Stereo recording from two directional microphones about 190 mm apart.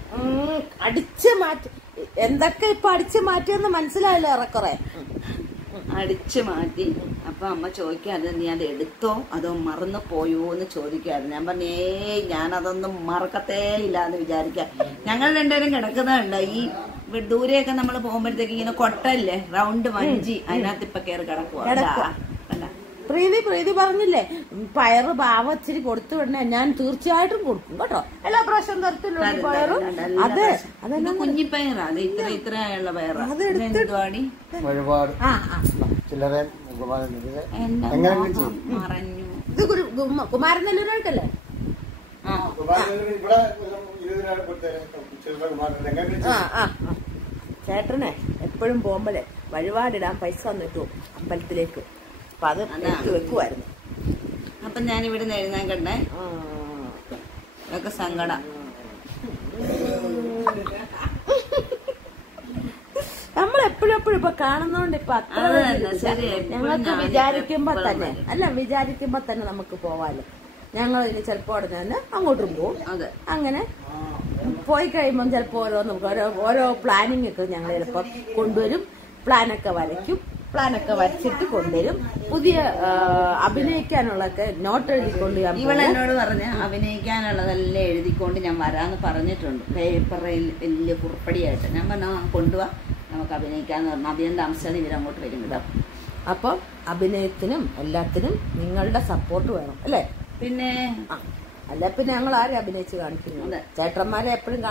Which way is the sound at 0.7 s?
20° right (ahead or behind).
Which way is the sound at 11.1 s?
5° right (ahead or behind).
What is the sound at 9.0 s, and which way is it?
Speech, centre (ahead or behind).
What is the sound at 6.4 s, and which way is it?
Speech, 5° right (ahead or behind).